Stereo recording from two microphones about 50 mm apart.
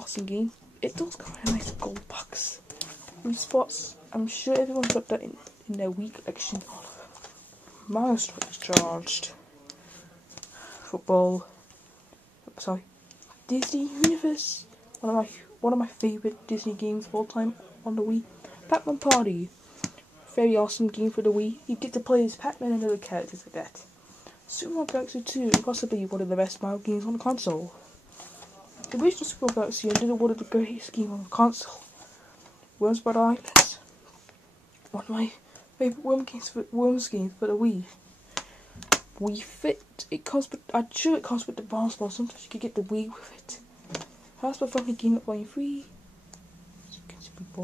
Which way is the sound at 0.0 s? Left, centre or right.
Left.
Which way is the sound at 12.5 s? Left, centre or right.
Left.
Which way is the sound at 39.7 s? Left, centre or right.
Centre.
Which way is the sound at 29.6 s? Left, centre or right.
Centre.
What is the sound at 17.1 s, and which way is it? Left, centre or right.
Speech, left.